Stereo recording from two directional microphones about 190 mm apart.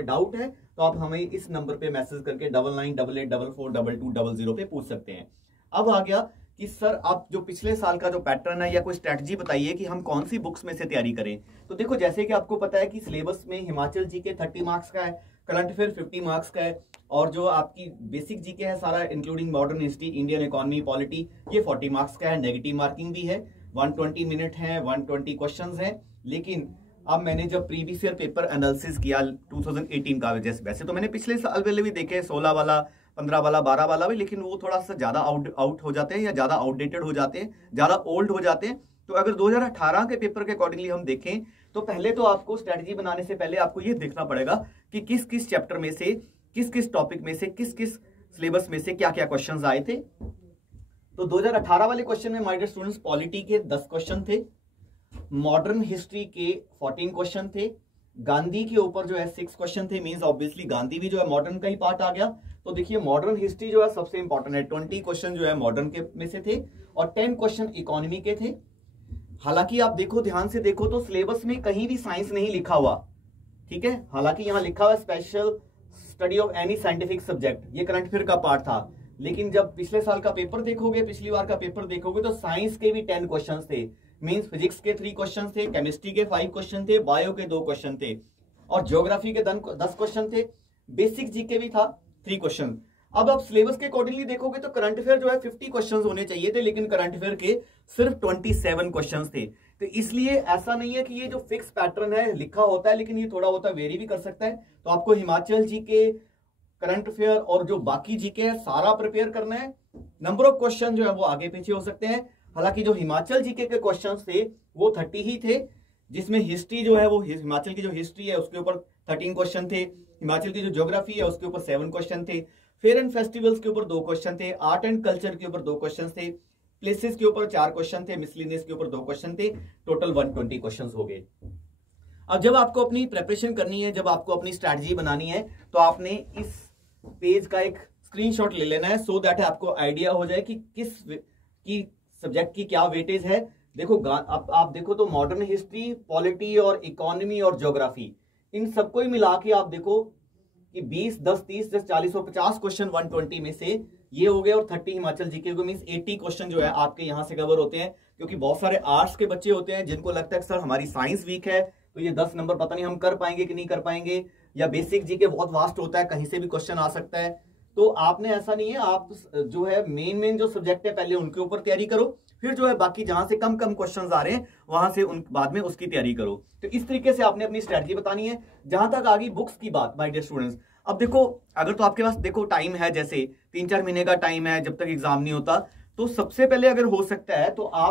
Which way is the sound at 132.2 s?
25° right (ahead or behind).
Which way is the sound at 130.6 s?
10° right (ahead or behind).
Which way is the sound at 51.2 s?
15° right (ahead or behind).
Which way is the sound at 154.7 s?
15° right (ahead or behind).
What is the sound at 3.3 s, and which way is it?
Speech, 30° right (ahead or behind).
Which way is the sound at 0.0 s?
15° right (ahead or behind).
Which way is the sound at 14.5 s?
25° right (ahead or behind).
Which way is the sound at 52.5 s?
25° right (ahead or behind).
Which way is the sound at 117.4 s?
35° right (ahead or behind).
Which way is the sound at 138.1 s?
25° right (ahead or behind).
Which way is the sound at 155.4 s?
25° right (ahead or behind).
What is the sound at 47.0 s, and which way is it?
Speech, 10° right (ahead or behind).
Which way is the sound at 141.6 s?
30° right (ahead or behind).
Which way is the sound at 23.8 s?
35° right (ahead or behind).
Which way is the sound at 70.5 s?
15° right (ahead or behind).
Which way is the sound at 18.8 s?
30° right (ahead or behind).